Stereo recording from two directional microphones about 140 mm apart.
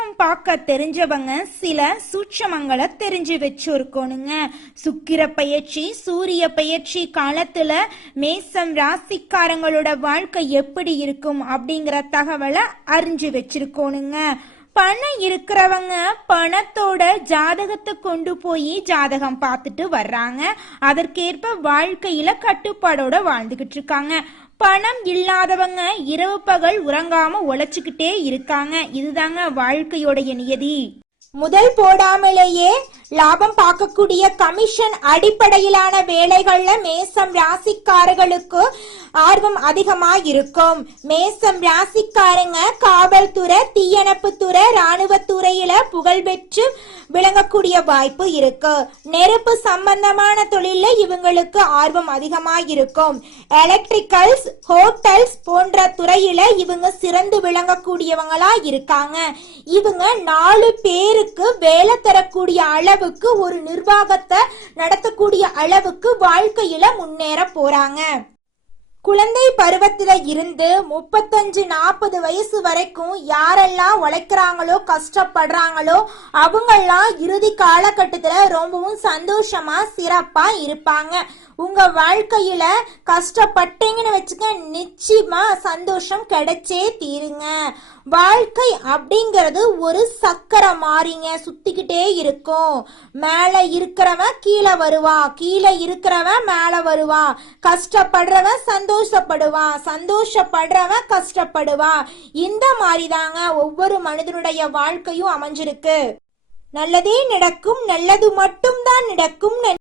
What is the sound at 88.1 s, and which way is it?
A woman's voice, 30° right (ahead or behind).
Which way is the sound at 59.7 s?
30° right (ahead or behind).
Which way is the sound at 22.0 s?
10° right (ahead or behind).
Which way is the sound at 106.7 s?
35° right (ahead or behind).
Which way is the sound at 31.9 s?
30° right (ahead or behind).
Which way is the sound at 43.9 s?
40° right (ahead or behind).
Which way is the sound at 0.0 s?
15° right (ahead or behind).